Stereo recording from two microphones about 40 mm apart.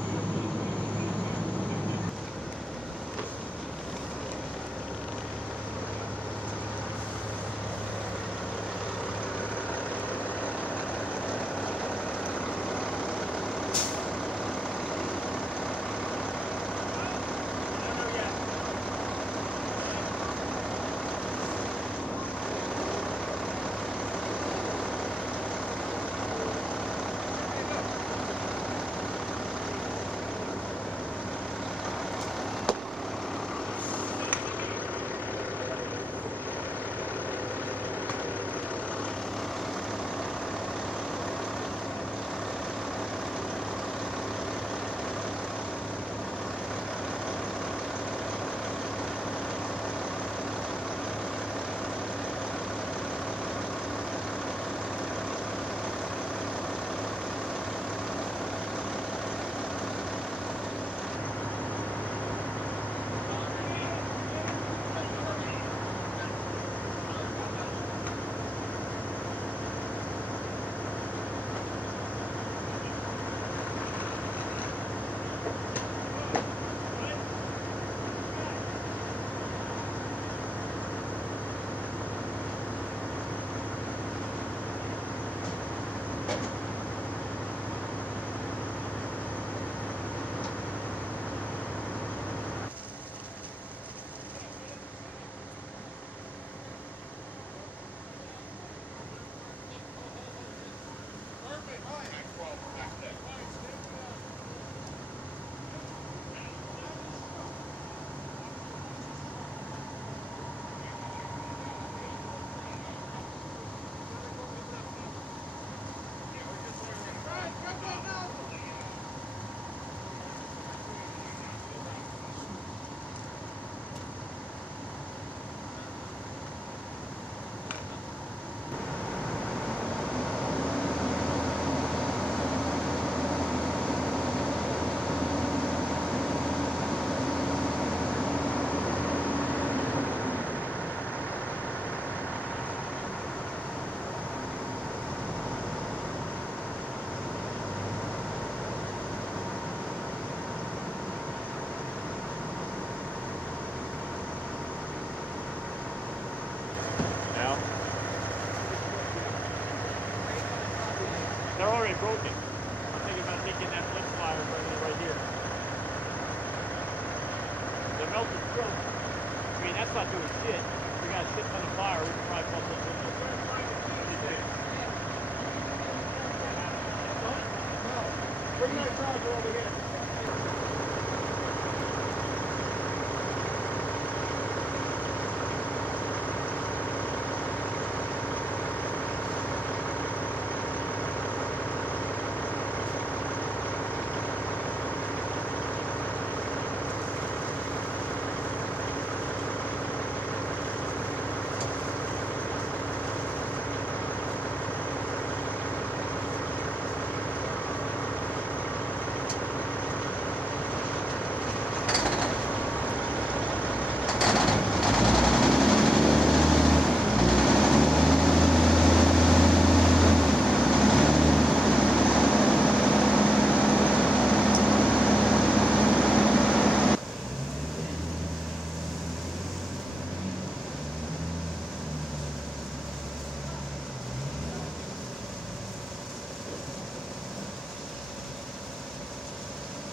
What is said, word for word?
They're already broken. I'm thinking about taking that flip slider and bringing it right here. They're melted through. I mean, that's not doing shit. We got a shit ton of fire. We can probably bump those windows. Bring that charger over here.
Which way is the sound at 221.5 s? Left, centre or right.
Left.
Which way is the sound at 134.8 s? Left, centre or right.
Left.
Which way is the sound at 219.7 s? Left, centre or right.
Centre.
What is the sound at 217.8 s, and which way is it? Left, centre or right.
Vehicle, left.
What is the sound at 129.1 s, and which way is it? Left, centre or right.
Vehicle, left.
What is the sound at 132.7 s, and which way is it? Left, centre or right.
Vehicle, left.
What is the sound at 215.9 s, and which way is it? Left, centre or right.
Vehicle, centre.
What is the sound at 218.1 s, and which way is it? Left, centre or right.
Vehicle, centre.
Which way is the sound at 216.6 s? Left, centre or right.
Left.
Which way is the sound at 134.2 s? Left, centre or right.
Left.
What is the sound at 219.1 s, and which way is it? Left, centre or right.
Vehicle, left.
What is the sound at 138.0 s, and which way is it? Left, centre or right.
Air conditioning, left.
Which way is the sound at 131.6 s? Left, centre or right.
Left.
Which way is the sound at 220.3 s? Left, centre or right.
Left.